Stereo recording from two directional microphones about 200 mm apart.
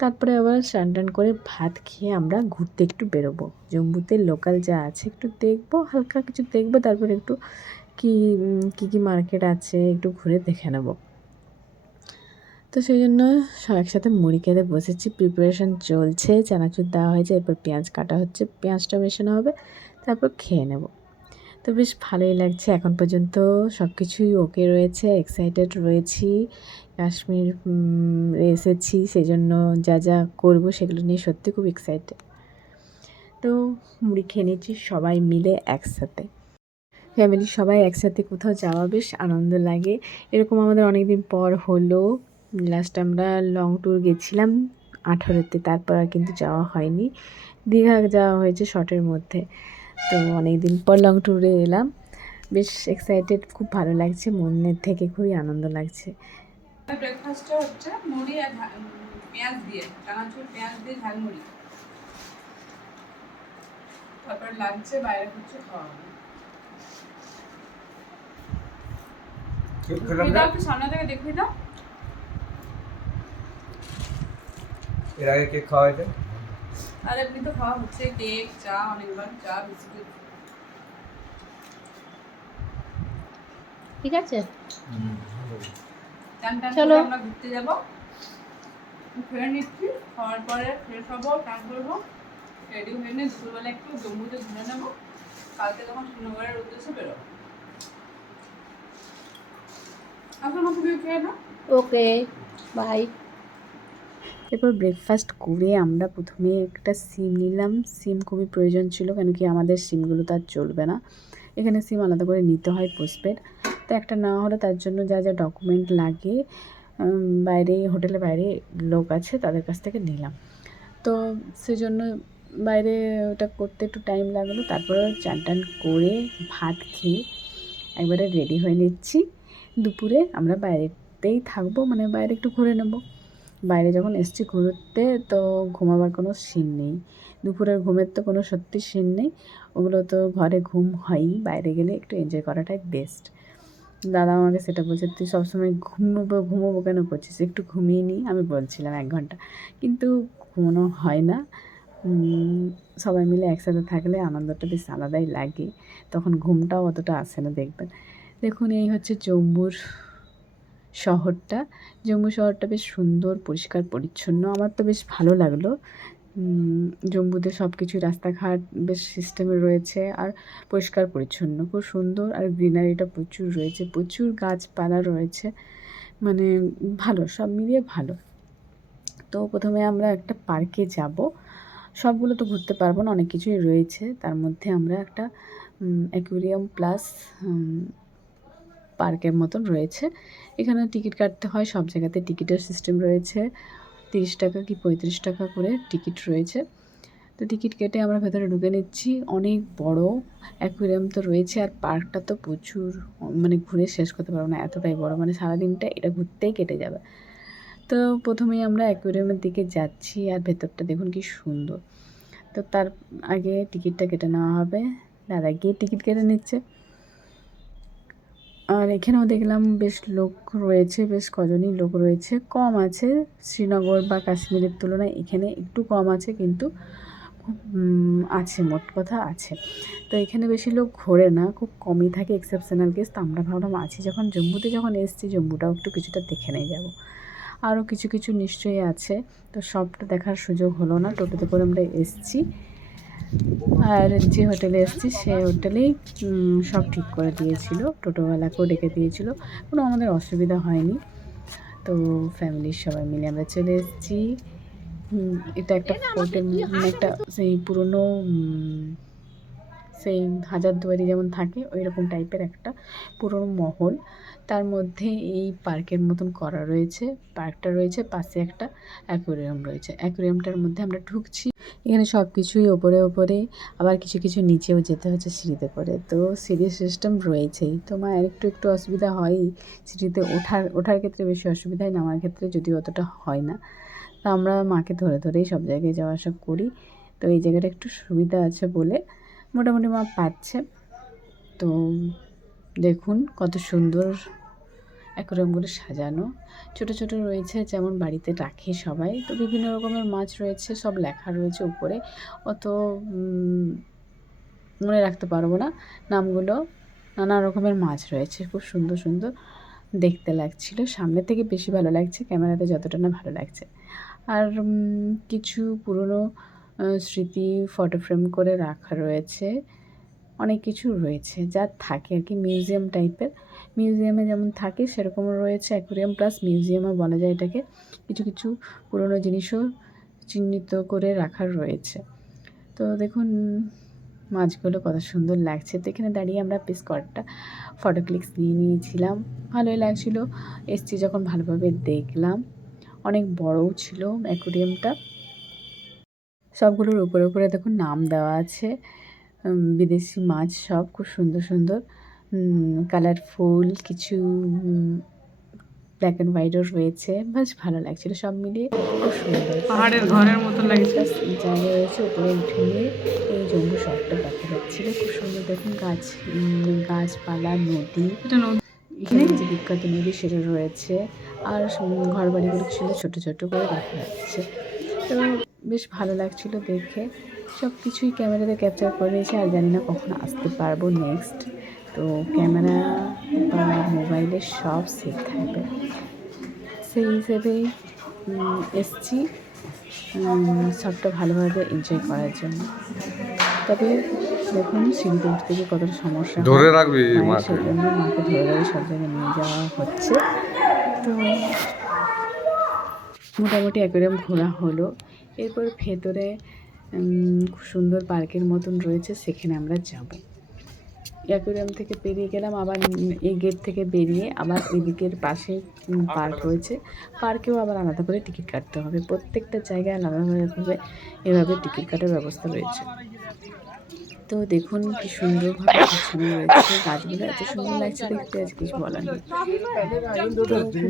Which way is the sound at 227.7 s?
5° right (ahead or behind).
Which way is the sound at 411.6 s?
Centre (ahead or behind).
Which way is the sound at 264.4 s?
Centre (ahead or behind).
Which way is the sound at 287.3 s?
10° right (ahead or behind).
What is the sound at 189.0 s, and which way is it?
Speech, 5° right (ahead or behind).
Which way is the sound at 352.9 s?
10° right (ahead or behind).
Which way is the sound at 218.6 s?
15° right (ahead or behind).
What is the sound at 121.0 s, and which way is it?
A woman's voice, centre (ahead or behind).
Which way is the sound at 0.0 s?
15° right (ahead or behind).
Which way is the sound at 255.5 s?
Centre (ahead or behind).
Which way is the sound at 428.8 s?
Centre (ahead or behind).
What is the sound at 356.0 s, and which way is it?
Speech, 10° right (ahead or behind).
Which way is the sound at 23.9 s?
25° right (ahead or behind).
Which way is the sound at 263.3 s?
10° right (ahead or behind).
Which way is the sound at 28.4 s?
25° right (ahead or behind).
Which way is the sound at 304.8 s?
Centre (ahead or behind).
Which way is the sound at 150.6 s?
20° right (ahead or behind).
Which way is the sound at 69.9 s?
15° right (ahead or behind).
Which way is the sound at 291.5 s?
Centre (ahead or behind).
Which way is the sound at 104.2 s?
15° right (ahead or behind).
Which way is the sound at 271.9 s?
20° right (ahead or behind).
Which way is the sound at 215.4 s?
15° right (ahead or behind).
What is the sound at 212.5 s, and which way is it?
A woman's voice, 10° right (ahead or behind).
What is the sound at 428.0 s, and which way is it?
A woman's voice, 20° left (ahead or behind).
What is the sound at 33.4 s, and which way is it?
A woman's voice, 15° right (ahead or behind).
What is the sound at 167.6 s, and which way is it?
Speech, 5° right (ahead or behind).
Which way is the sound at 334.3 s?
5° right (ahead or behind).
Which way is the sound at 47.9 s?
15° right (ahead or behind).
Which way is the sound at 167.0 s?
5° right (ahead or behind).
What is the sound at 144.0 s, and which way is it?
Speech, 10° right (ahead or behind).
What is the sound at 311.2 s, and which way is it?
A woman's voice, centre (ahead or behind).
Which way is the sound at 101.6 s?
10° left (ahead or behind).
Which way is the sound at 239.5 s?
10° right (ahead or behind).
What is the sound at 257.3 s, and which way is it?
Speech, 25° right (ahead or behind).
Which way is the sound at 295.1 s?
5° right (ahead or behind).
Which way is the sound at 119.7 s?
15° right (ahead or behind).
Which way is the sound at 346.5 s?
15° right (ahead or behind).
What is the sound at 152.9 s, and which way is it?
Speech, 10° right (ahead or behind).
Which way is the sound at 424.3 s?
5° right (ahead or behind).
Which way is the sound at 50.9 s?
35° right (ahead or behind).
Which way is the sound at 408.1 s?
5° left (ahead or behind).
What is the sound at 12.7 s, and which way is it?
Speech, 25° right (ahead or behind).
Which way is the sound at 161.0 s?
5° right (ahead or behind).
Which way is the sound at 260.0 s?
5° right (ahead or behind).